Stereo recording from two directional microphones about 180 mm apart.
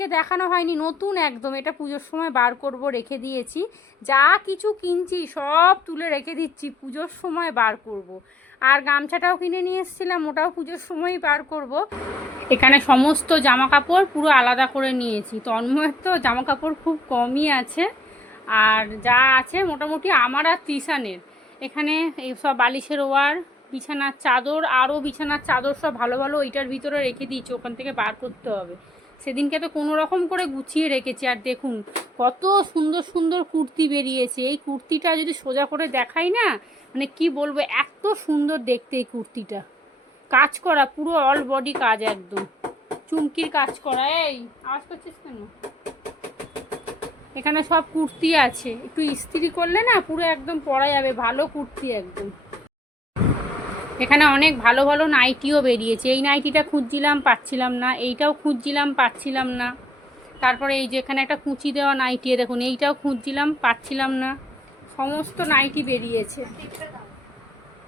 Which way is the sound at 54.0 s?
Centre (ahead or behind).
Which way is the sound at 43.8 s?
35° left (ahead or behind).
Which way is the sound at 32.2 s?
20° right (ahead or behind).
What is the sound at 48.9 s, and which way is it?
A woman's voice, 15° left (ahead or behind).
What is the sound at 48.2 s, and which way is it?
A woman's voice, centre (ahead or behind).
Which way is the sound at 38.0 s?
15° right (ahead or behind).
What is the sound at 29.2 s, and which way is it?
Speech, 5° left (ahead or behind).